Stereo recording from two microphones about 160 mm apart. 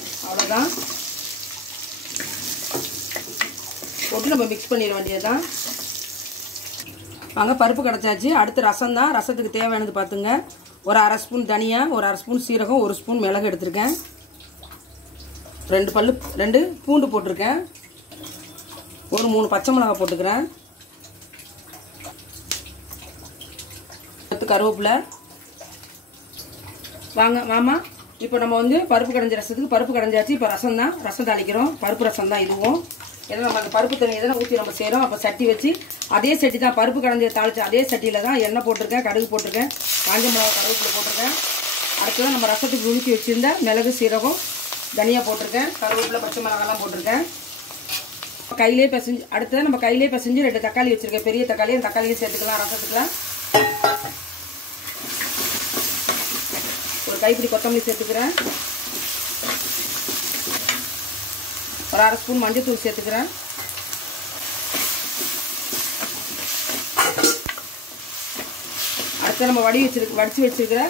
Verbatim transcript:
அவ்வளோதான், போட்டு நம்ம மிக்ஸ் பண்ணிட வேண்டியது தான். வாங்க, பருப்பு கிடச்சாச்சு. அடுத்து ரசம் தான். ரசத்துக்கு தேவையானது பார்த்துங்க. ஒரு அரை ஸ்பூன் தனியா, ஒரு அரை ஸ்பூன் சீரகம், ஒரு ஸ்பூன் மிளகு எடுத்திருக்கேன். ரெண்டு பல்லு ரெண்டு பூண்டு போட்டிருக்கேன். ஒரு மூணு பச்சை மிளகாய் போட்டுக்கிறேன். கருவேப்பிலை. வாங்க மாமா, இப்போ நம்ம வந்து பருப்பு கடைஞ்ச ரசத்துக்கு பருப்பு கடைஞ்சாச்சு. இப்போ ரசம் தான், ரசம் தாளிக்கிறோம். பருப்பு ரசம் தான் இதுவும். ஏன்னா நம்ம அந்த பருப்பு தண்ணி எதனா ஊற்றி நம்ம செய்கிறோம். அப்போ சட்டி வச்சு அதே சட்டி தான், பருப்பு கடைஞ்ச தாளிச்சு அதே சட்டியில் தான் எண்ணெய் போட்டிருக்கேன், கடுகு போட்டிருக்கேன், காஞ்ச மிளகா கருவேப்பிலை போட்டிருக்கேன். அடுத்ததான் நம்ம ரசத்துக்கு உளுத்தி வச்சுருந்த மிளகு சீரகம் தனியாக போட்டிருக்கேன், கருவேப்பிலை பச்சை மிளகாலாம் போட்டிருக்கேன். கையிலே பிசைஞ்சு அடுத்ததான் நம்ம கையிலே பிசைஞ்சு ரெண்டு தக்காளி வச்சுருக்கேன், பெரிய தக்காளி. அந்த தக்காளியும் சேர்த்துக்கலாம் ரசத்துக்குலாம். ஒரு கைப்பிடி கொத்தமல்லி சேர்த்துக்கிறேன். ஒரு அரை ஸ்பூன் மஞ்சள் தூள் சேர்த்துக்கிறேன். அடுத்து நம்ம வடி வச்சிருக்க வடிச்சு வச்சிருக்கிற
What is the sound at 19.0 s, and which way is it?
Speech, 40° left (ahead or behind).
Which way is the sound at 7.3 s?
35° left (ahead or behind).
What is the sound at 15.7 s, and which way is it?
Speech, 35° left (ahead or behind).